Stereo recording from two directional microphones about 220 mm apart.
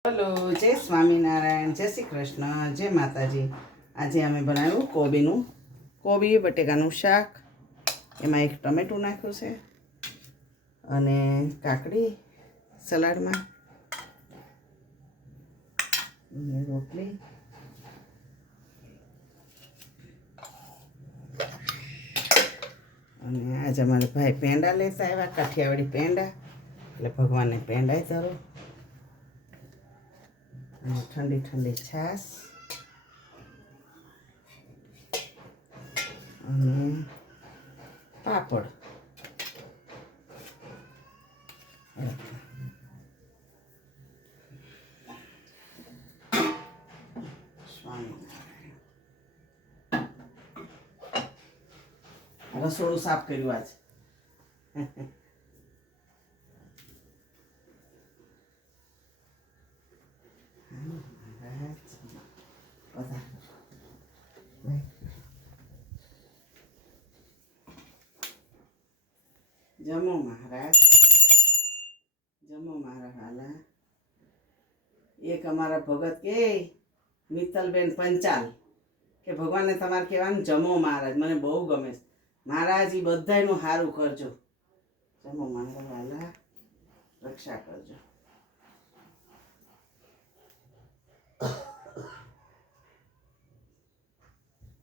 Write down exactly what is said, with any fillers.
Hello, જય સ્વામિનારાયણ, જય શ્રી કૃષ્ણ, જય માતાજી. આજે અમે બનાવ્યું કોબીનું કોબી બટેકાનું શાક. એમાં એક ટમેટું નાખ્યું છે અને કાકડી સલાડમાં, અને રોટલી, અને આજે અમારે ભાઈ પેંડા લેતા આવ્યા, કાઠિયાવાડી પેંડા, એટલે ભગવાનને પેંડા ધરો. અને ઠંડી ઠંડી છાશ અને પાપડ. રસોડું સાફ કર્યું આજ. જમો મહારાજ, જમો મારા હાલા. એક અમારા ભગત કે મિત્તલબેન પંચાલ કે ભગવાનને તમારે કહેવાનું જમો મહારાજ. મને બહુ ગમે છે મહારાજ, એ બધાયનું સારું કરજો. જમો મારા હાલા, રક્ષા કરજો.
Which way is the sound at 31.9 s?
45° left (ahead or behind).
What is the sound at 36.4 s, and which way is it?
Speech, 45° left (ahead or behind).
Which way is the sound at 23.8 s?
45° left (ahead or behind).